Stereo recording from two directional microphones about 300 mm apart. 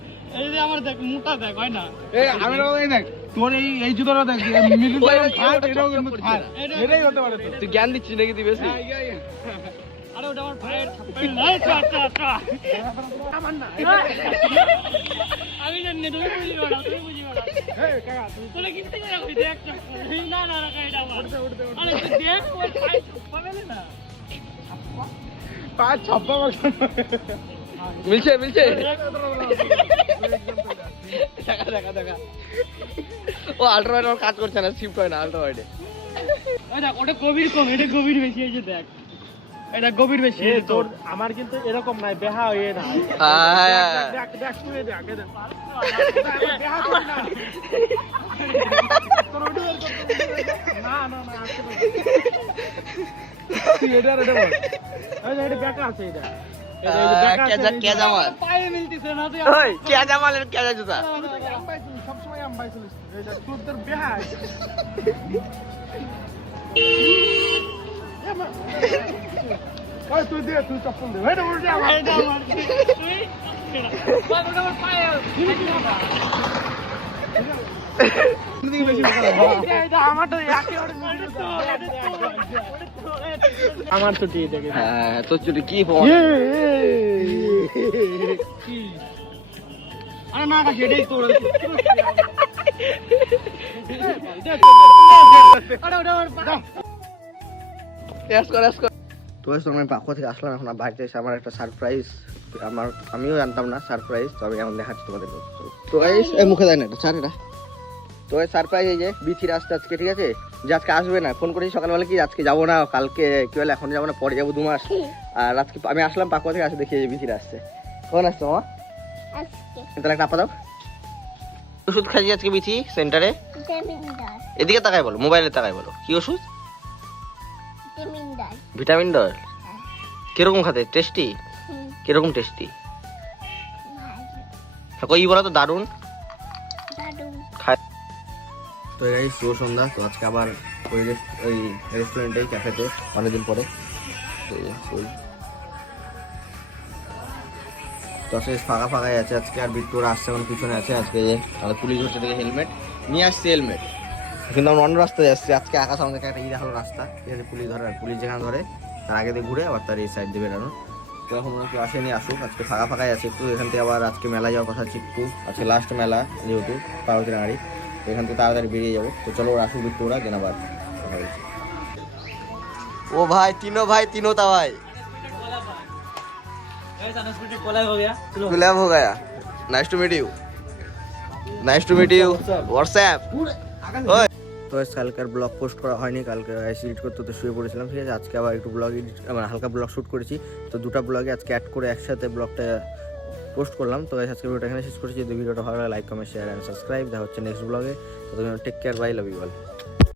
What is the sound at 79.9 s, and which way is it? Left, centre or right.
Speech, centre.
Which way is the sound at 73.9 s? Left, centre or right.
Centre.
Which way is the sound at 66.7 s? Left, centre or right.
Left.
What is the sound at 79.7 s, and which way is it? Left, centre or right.
Speech, left.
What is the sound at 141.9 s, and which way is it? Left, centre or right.
Speech, centre.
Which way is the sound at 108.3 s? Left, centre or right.
Centre.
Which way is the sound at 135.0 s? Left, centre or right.
Centre.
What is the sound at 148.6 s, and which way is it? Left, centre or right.
Speech, centre.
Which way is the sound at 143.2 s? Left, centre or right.
Centre.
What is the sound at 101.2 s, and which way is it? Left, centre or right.
Speech, right.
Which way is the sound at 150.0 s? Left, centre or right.
Centre.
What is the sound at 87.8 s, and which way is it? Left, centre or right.
Speech, centre.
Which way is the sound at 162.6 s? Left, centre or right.
Centre.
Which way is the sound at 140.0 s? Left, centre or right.
Right.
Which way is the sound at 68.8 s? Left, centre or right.
Centre.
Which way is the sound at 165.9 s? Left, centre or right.
Right.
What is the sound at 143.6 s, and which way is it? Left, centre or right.
Music, centre.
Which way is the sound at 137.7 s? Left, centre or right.
Centre.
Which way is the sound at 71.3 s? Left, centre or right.
Centre.